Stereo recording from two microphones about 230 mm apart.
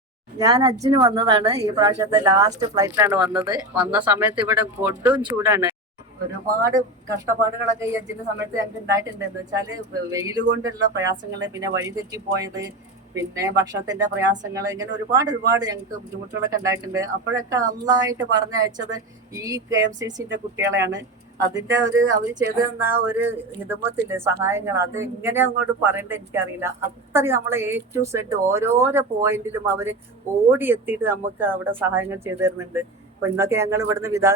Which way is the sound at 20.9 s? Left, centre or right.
Centre.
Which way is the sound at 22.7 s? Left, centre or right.
Centre.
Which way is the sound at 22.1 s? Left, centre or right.
Right.